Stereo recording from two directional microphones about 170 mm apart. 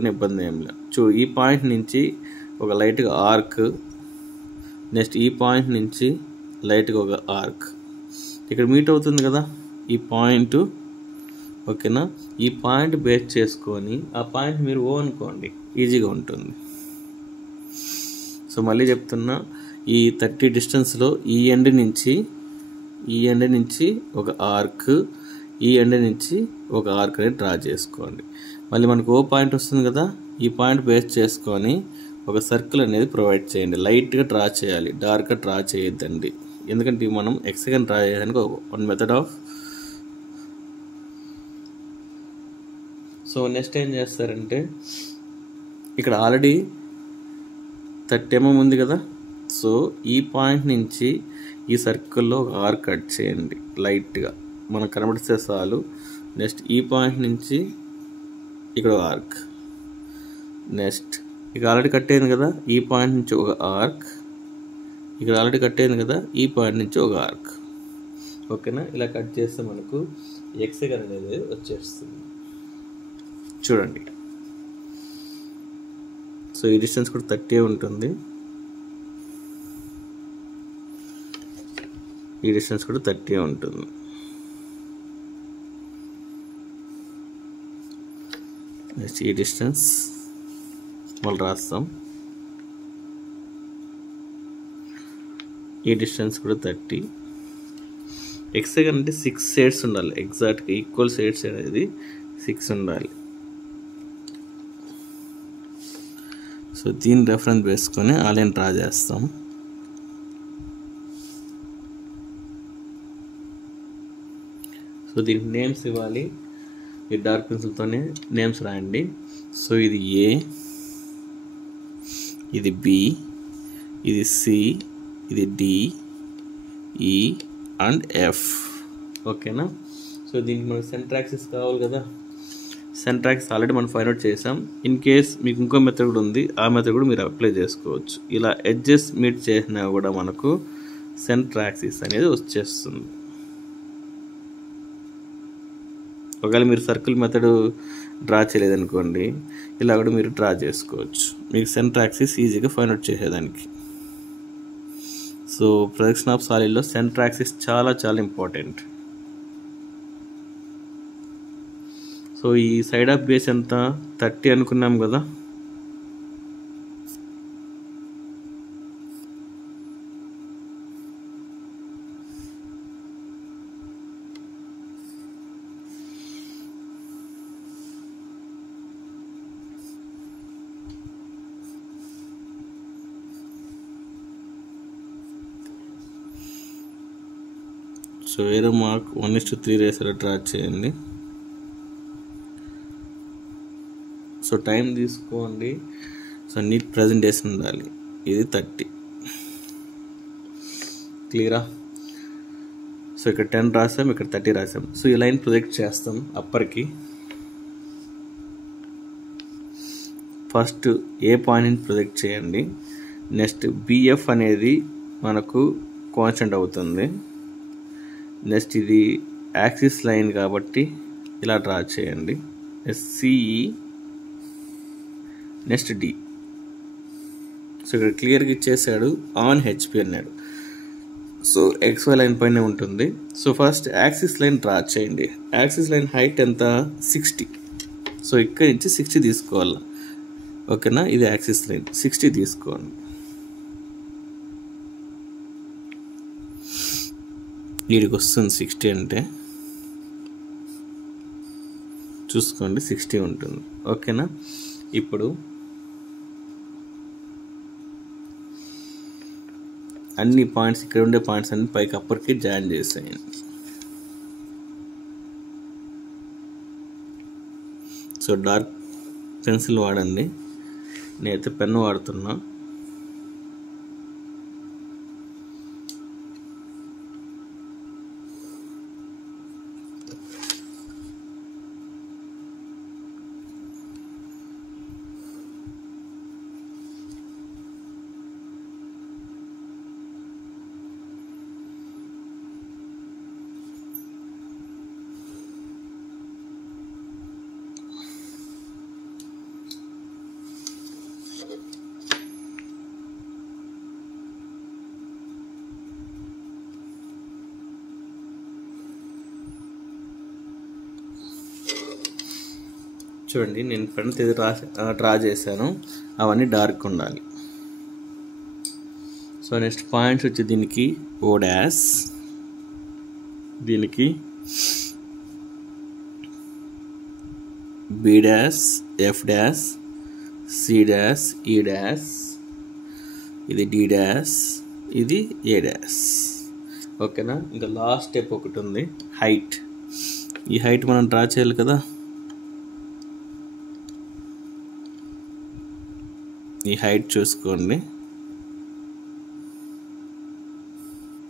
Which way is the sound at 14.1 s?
15° left (ahead or behind).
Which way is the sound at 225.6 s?
5° right (ahead or behind).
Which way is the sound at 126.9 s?
60° right (ahead or behind).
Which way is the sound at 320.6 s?
45° right (ahead or behind).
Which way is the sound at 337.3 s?
20° left (ahead or behind).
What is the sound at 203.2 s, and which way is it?
Speech, 15° right (ahead or behind).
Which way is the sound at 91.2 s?
20° right (ahead or behind).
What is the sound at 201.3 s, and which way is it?
Speech, 15° left (ahead or behind).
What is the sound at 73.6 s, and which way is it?
Speech, 20° right (ahead or behind).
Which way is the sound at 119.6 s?
15° right (ahead or behind).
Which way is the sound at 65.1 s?
30° right (ahead or behind).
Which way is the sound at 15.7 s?
20° right (ahead or behind).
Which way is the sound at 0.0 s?
20° right (ahead or behind).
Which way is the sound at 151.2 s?
35° right (ahead or behind).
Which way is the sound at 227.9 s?
15° right (ahead or behind).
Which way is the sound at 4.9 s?
25° right (ahead or behind).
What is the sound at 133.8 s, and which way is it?
Speech, 15° left (ahead or behind).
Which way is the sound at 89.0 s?
35° right (ahead or behind).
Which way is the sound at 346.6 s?
50° right (ahead or behind).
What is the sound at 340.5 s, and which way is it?
Speech, 40° right (ahead or behind).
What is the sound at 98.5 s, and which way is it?
Speech, centre (ahead or behind).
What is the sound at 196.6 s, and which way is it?
Speech, 45° right (ahead or behind).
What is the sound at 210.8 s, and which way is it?
Speech, 15° right (ahead or behind).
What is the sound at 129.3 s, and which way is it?
Speech, 15° left (ahead or behind).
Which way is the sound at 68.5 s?
20° left (ahead or behind).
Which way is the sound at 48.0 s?
20° right (ahead or behind).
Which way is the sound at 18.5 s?
20° right (ahead or behind).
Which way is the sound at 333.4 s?
45° right (ahead or behind).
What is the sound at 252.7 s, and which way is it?
Speech, 25° right (ahead or behind).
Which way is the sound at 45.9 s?
20° right (ahead or behind).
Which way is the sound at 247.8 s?
50° right (ahead or behind).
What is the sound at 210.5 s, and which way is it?
Speech, 15° right (ahead or behind).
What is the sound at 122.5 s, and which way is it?
Speech, 50° right (ahead or behind).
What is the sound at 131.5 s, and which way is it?
Speech, 25° left (ahead or behind).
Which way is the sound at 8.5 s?
20° right (ahead or behind).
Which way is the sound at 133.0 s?
Centre (ahead or behind).